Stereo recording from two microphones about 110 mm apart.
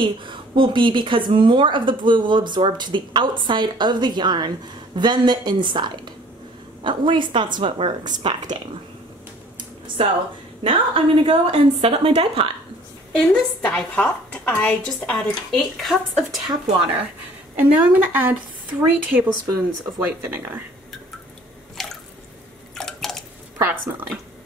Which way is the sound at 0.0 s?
50° right (ahead or behind).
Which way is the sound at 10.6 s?
60° right (ahead or behind).